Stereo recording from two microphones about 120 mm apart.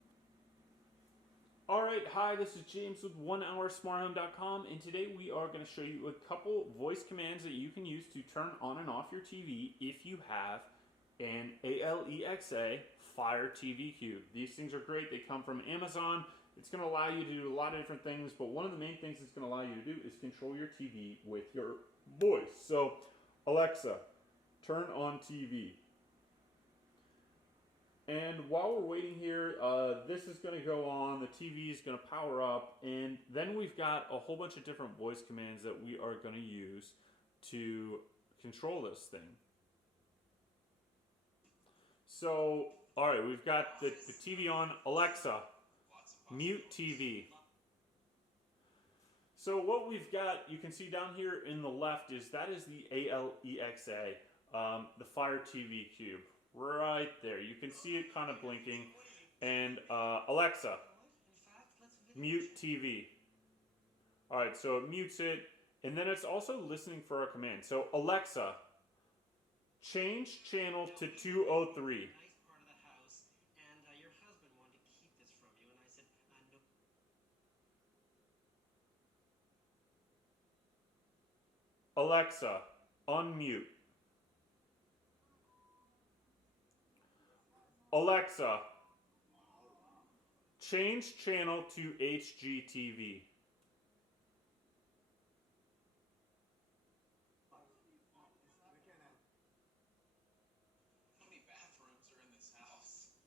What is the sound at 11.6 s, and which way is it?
A man's voice, 40° left (ahead or behind).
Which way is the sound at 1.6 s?
40° left (ahead or behind).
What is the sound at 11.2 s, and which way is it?
Speech, 30° left (ahead or behind).